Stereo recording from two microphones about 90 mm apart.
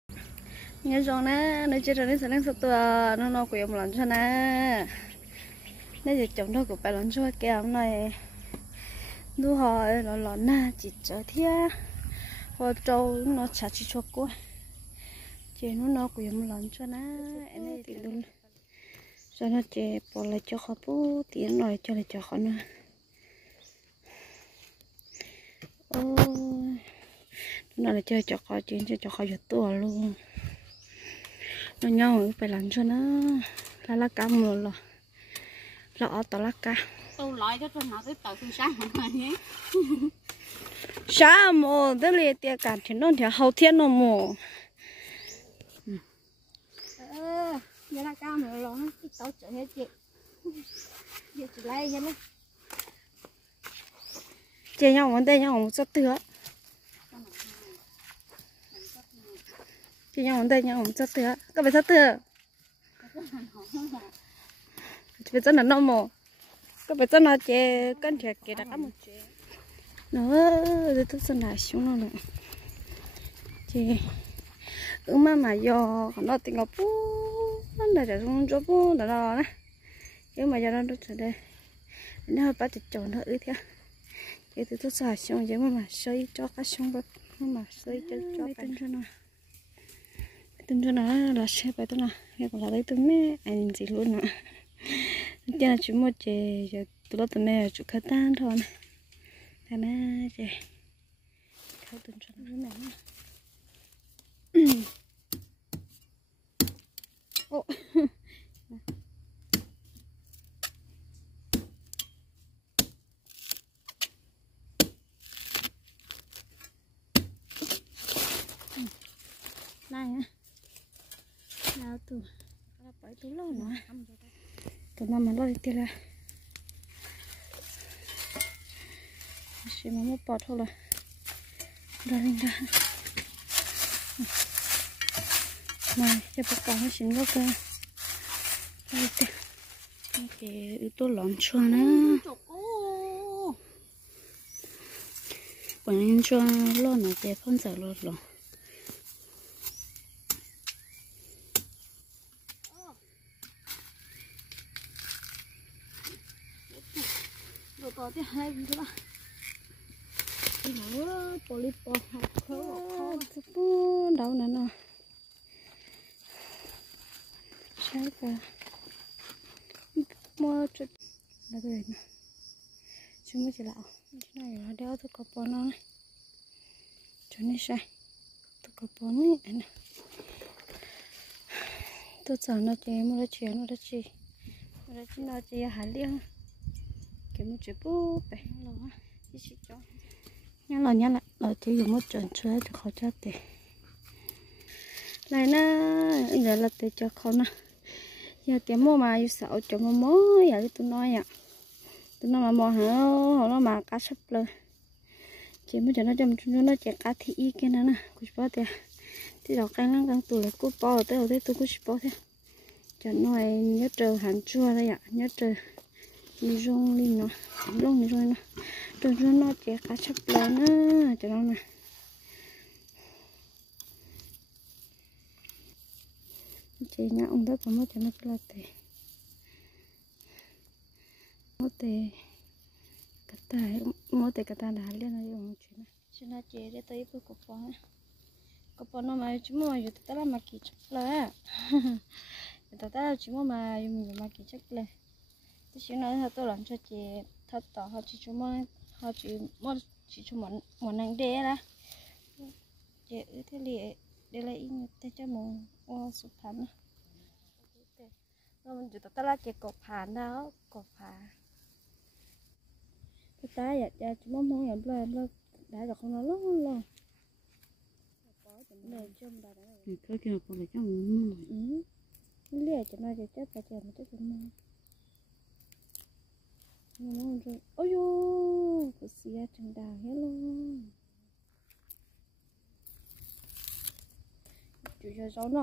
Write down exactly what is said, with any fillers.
nghe gió nè nơi chơi rồi sẽ đang sắp tua nó nó quẹo một lần cho nè nơi giờ chồng thôi của bà lần cho kẹo này đu hỏi nó lón nè chỉ chơi thia hồi trâu nó chả chỉ cho cô chơi nó nó quẹo một lần cho nè em này thì luôn cho nó chơi bỏ lại cho khó bố tiếng nói cho lại cho khó nữa ôi nó là chơi cho khó chuyện chơi cho khó giật tua luôn nó nhau phải làm cho nó là lá cá mưa rồi lọ tao lá cá tôi loại cho nó tới tàu tôi sáng rồi nhé sáng mồ tới liền tiệt cả thì nó thì hậu thiên nó mồ ơ giờ lá cá mưa rồi tao chở hết chị giờ chỉ lấy nhá đấy chơi nhau vấn đề nhau một chút nữa chơi nhau vấn đề nhau một chút nữa các bạn chút nữa bây giờ là nó mồ các bạn chân nó chơi cân thiệt kia đã một chơi nữa rồi tôi chân lại xuống nó nữa chơi ứng mà mà do nó tình ngọc bú nó là để xuống chỗ bú đó đó nè nhưng mà giờ nó đốt ở đây nó hơi bắt chặt tròn hơi thế chơi tôi tôi xài xuống chứ mà xây cho cá xuống bớt mà xây cho cho cái cho nó từng cho nó là xe phải tôi nào nghe còn là đấy tôi mẹ anh gì luôn nữa cho là chúng một chè giờ tôi lo tụi mẹ chụp khát tan thôi thế nè chè theo từng cho nó mẹ ô này á nào tụi nó phải tụi lo nữa tụi nó mà lo đi tiền là chỉ mà một bọt thôi là ra lên ra này cho bác cả nó xin có cơ đây tiền cái tôi lỏng cho nó còn cho lo nó để phân giải lo lỏng có cái hai cái đó nó polypo học khó khó đâu nè nó sao cả mua chút là rồi nè chúng mới chỉ lão cái này là đeo tôi có bò nó này cho nên sai tôi có bò này nè tôi chọn nó chơi mua nó chơi nó chơi nó chơi nó chơi hạt liêng cái một chút bút này nhá là nhá lại là chỉ dùng một trận chơi cho khó chết thì này nè giờ là để cho khó nè giờ tiền mua mà sợ cho mua mối giờ tôi nói ạ tôi nói mà mua hả họ nó mà cá sấp lên chỉ mới cho nó chăm chú nó chạy cá thị cái nữa nè cứ bỏ tiền thì đọc cái lăng căng tủ là cứ bỏ tới tới tôi cứ bỏ thế cho nó nhớ trời hẳn chua đây ạ nhớ trời đi rong đi nó rong đi rồi nó rồi nó chạy cá sấp lên á cho nó nè chị nhá ông đó có một cho nó là tệ một tệ cái tay một tệ cái tay đã lên rồi ông chuyện này chuyện này chị để tới với cục bón cục bón nó mà chỉ mua rồi tao làm mà kỹ chắc là tao tao chỉ mua mà dùng mà kỹ chắc là tôi chỉ nói là tôi làm cho chị thật tỏ họ chỉ cho mua họ chỉ mua chỉ cho món món anh đế là chị thế liền để lại in thế cho mùng ô sụp phán rồi mình chỉ tao là chị cột phán đó cột phán cái tay vậy cha chúng nó muốn nhận lời lời đã được không nó lớn luôn thì thôi kia còn phải trong ừ lìa cho nó để chết phải chờ một chút nữa nó rồi ôi yo có xía trắng đào hết luôn chú cho cháu nó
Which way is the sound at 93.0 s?
20° left (ahead or behind).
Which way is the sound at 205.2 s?
30° left (ahead or behind).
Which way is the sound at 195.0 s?
20° left (ahead or behind).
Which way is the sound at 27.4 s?
25° left (ahead or behind).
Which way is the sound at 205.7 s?
35° left (ahead or behind).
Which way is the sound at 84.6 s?
50° left (ahead or behind).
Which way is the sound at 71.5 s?
80° left.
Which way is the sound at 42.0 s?
50° left (ahead or behind).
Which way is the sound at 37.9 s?
25° left (ahead or behind).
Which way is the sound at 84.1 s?
35° left (ahead or behind).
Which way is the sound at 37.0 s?
20° left (ahead or behind).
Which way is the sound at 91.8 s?
45° left (ahead or behind).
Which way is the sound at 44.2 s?
40° left (ahead or behind).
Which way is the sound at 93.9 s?
10° left (ahead or behind).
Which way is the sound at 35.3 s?
30° left (ahead or behind).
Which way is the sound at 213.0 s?
35° left (ahead or behind).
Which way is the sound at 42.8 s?
55° left (ahead or behind).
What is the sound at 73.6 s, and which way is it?
Speech, 55° left (ahead or behind).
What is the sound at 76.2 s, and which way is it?
Speech, 10° left (ahead or behind).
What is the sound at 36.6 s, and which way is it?
Speech, 35° left (ahead or behind).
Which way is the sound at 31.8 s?
15° left (ahead or behind).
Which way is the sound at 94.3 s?
15° left (ahead or behind).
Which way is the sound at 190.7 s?
15° left (ahead or behind).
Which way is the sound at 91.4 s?
30° left (ahead or behind).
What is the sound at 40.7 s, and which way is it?
Speech, 70° left (ahead or behind).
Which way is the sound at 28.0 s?
35° left (ahead or behind).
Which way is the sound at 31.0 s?
35° left (ahead or behind).